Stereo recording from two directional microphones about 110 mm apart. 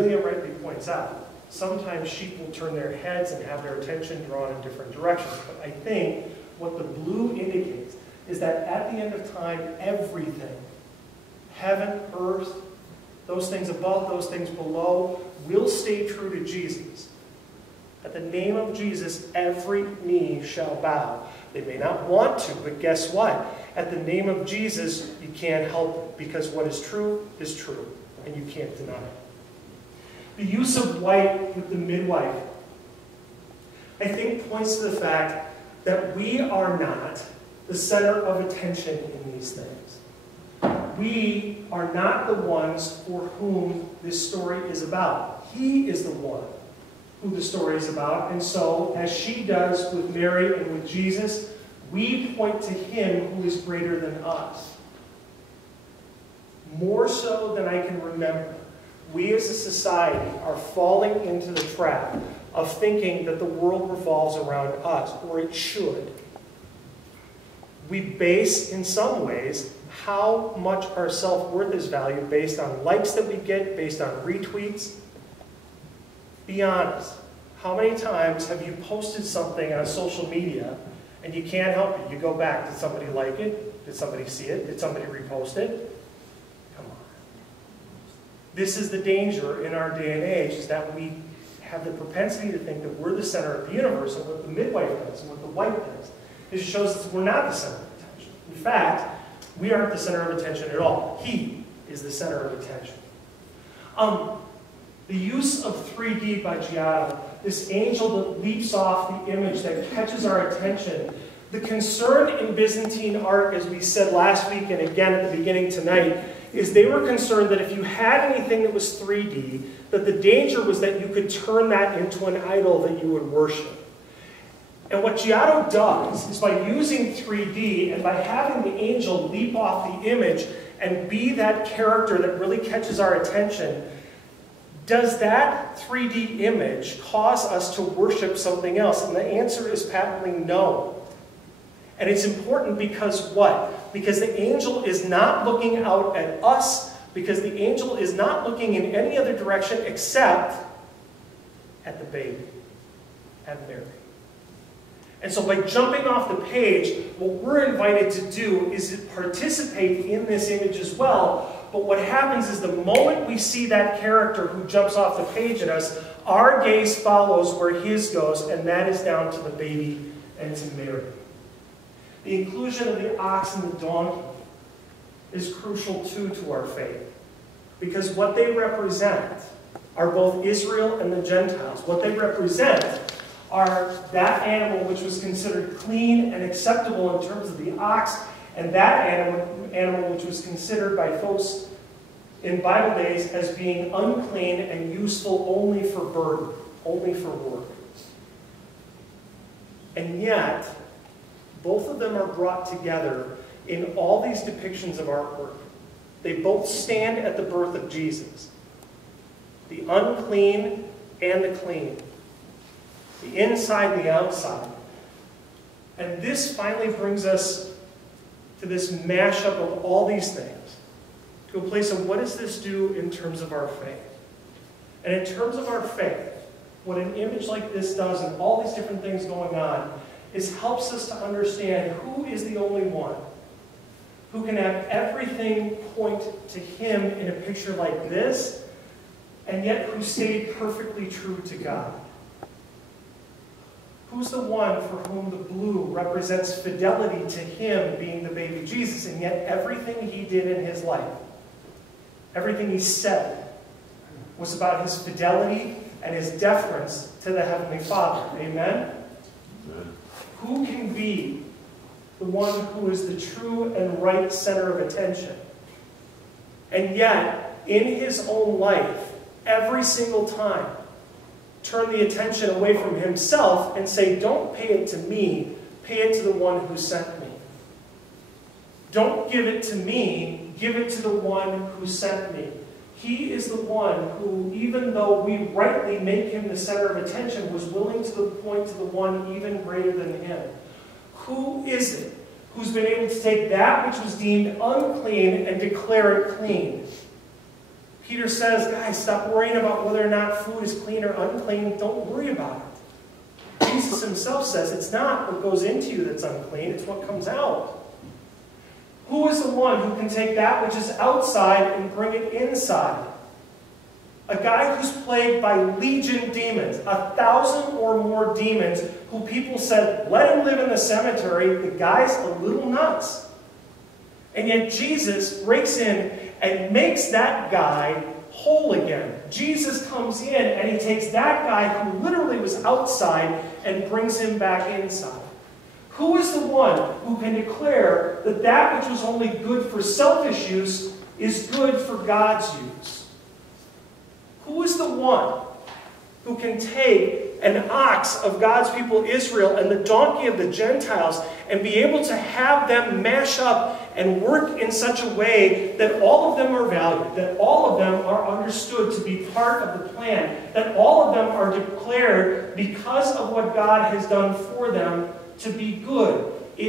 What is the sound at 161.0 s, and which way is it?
A man's voice, 5° right (ahead or behind).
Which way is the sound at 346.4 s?
15° left (ahead or behind).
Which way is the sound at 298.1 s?
20° left (ahead or behind).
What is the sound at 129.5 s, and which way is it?
Speech, centre (ahead or behind).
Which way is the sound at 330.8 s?
15° left (ahead or behind).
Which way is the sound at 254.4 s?
20° left (ahead or behind).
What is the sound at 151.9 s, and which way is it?
Speech, centre (ahead or behind).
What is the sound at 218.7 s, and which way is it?
A man's voice, centre (ahead or behind).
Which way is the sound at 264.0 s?
25° left (ahead or behind).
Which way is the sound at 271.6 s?
20° left (ahead or behind).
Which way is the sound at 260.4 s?
20° left (ahead or behind).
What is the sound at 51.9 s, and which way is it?
A man's voice, 25° left (ahead or behind).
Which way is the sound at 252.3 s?
20° left (ahead or behind).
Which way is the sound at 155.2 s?
Centre (ahead or behind).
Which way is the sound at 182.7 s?
35° left (ahead or behind).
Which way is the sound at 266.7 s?
20° left (ahead or behind).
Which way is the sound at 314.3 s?
20° left (ahead or behind).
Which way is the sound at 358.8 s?
5° right (ahead or behind).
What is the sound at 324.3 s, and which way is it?
A man's voice, 20° left (ahead or behind).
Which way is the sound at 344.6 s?
20° left (ahead or behind).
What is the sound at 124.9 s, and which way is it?
Speech, 10° left (ahead or behind).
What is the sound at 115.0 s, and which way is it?
Speech, 15° left (ahead or behind).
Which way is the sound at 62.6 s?
15° left (ahead or behind).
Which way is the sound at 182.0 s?
25° left (ahead or behind).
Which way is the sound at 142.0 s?
Centre (ahead or behind).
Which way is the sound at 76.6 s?
Centre (ahead or behind).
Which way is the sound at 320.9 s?
20° left (ahead or behind).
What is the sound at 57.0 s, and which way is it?
A man's voice, 20° left (ahead or behind).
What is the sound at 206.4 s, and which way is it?
A man's voice, 5° left (ahead or behind).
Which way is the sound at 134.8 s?
Centre (ahead or behind).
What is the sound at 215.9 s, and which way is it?
A man's voice, centre (ahead or behind).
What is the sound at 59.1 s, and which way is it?
A man's voice, 20° left (ahead or behind).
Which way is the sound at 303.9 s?
20° left (ahead or behind).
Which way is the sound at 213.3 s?
Centre (ahead or behind).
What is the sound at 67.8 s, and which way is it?
Speech, centre (ahead or behind).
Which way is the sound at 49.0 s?
25° left (ahead or behind).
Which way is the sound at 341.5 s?
35° left (ahead or behind).